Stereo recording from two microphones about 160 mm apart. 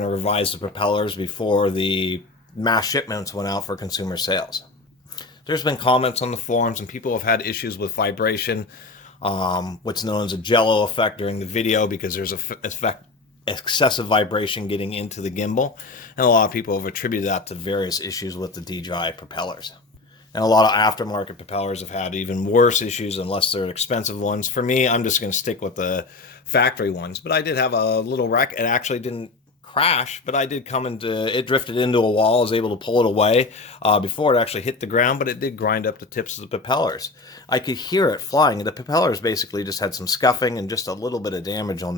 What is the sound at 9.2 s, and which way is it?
Speech, 30° left (ahead or behind).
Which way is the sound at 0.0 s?
40° left (ahead or behind).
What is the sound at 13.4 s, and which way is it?
Speech, 30° left (ahead or behind).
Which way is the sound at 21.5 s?
40° left (ahead or behind).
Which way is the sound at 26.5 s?
90° left.